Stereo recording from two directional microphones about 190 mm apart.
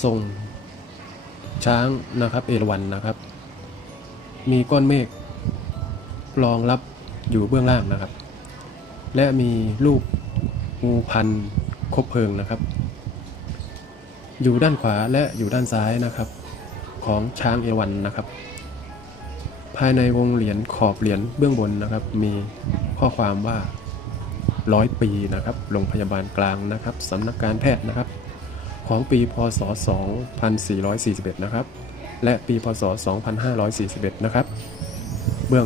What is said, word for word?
ทรงช้างนะครับเอราวัณนะครับมีก้อนเมฆรองรับอยู่เบื้องล่างนะครับและมีรูปงูพันคบเพลิงนะครับอยู่ด้านขวาและอยู่ด้านซ้ายนะครับของช้างเอราวัณนะครับภายในวงเหรียญขอบเหรียญเบื้องบนนะครับมีข้อความว่าร้อยปีนะครับโรงพยาบาลกลางนะครับสำนักการแพทย์นะครับของปีพ.ศ. สองพันสี่ร้อยสี่สิบเอ็ดนะครับและปีพ.ศ. สองพันห้าร้อยสี่สิบเอ็ดนะครับ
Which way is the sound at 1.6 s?
35° left (ahead or behind).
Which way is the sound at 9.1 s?
35° left (ahead or behind).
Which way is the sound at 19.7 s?
40° left (ahead or behind).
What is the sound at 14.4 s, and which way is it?
Speech, 40° left (ahead or behind).